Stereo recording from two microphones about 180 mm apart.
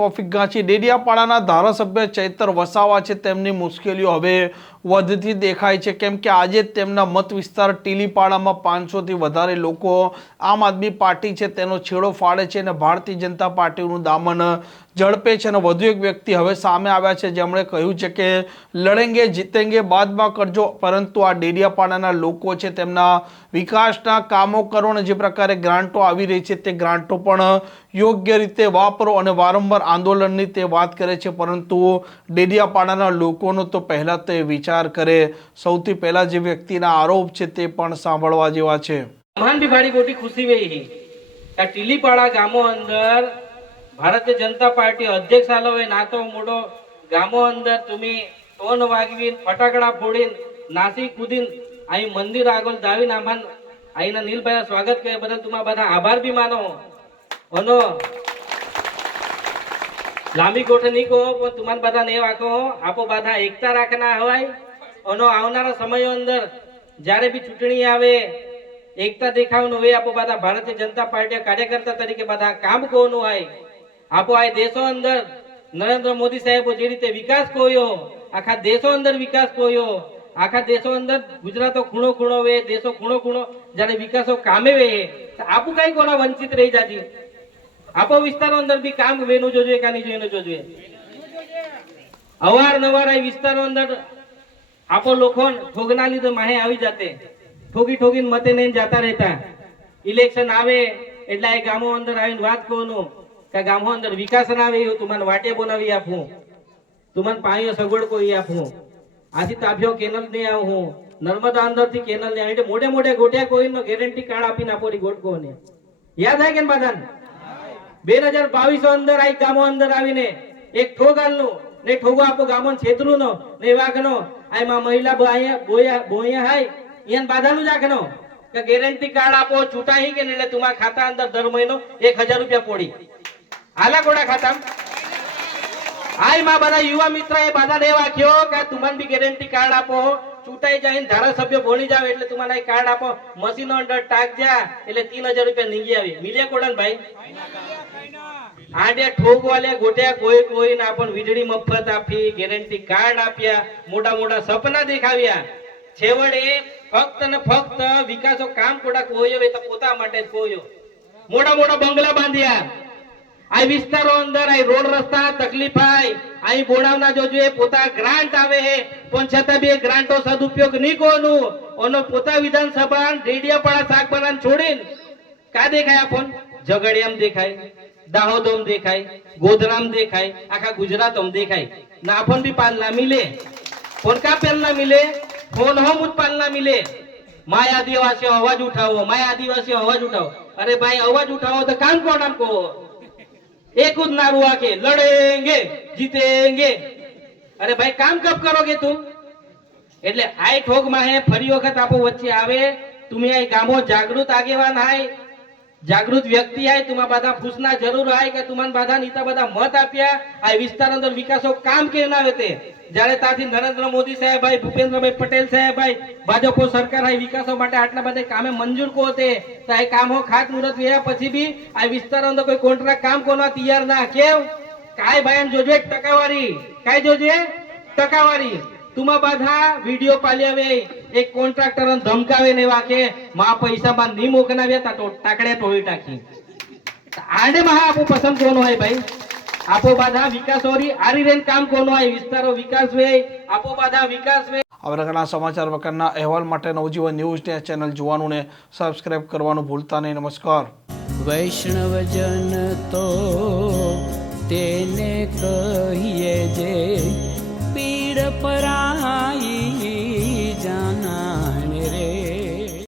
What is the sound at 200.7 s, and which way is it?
A man's voice, 40° left (ahead or behind).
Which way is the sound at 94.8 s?
45° left (ahead or behind).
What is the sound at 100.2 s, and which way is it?
A man's voice, 40° left (ahead or behind).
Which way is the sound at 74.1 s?
55° left (ahead or behind).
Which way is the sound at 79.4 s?
45° left (ahead or behind).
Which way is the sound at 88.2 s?
45° left (ahead or behind).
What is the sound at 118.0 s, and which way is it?
Speech, 90° left.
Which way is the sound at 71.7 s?
55° left (ahead or behind).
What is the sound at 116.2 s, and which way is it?
Speech, 90° left.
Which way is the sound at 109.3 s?
85° left.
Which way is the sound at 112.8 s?
70° left (ahead or behind).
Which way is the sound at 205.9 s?
35° left (ahead or behind).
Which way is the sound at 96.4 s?
55° left (ahead or behind).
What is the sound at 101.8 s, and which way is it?
A man's voice, 50° left (ahead or behind).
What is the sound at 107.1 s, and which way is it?
A man's voice, 75° left (ahead or behind).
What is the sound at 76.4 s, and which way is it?
A man's voice, 50° left (ahead or behind).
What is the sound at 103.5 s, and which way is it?
Speech, 55° left (ahead or behind).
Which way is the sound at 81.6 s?
55° left (ahead or behind).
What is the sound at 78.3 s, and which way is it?
A man's voice, 45° left (ahead or behind).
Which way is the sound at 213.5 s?
40° left (ahead or behind).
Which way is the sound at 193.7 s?
35° left (ahead or behind).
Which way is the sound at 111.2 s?
90° left.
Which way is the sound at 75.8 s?
40° left (ahead or behind).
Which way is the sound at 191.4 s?
35° left (ahead or behind).